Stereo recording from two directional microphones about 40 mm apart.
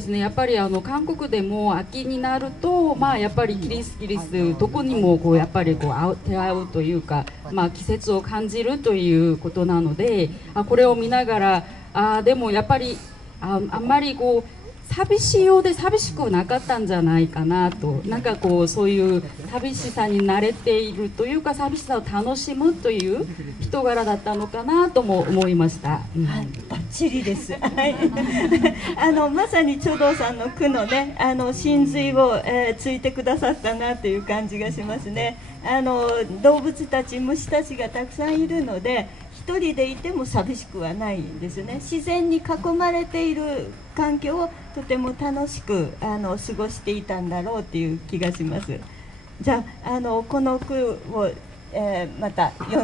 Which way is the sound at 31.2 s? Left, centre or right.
Centre.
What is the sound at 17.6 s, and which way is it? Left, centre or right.
A woman's voice, left.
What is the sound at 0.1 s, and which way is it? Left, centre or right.
A woman's voice, left.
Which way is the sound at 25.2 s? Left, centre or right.
Right.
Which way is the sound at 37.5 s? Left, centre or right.
Centre.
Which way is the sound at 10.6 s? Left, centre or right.
Centre.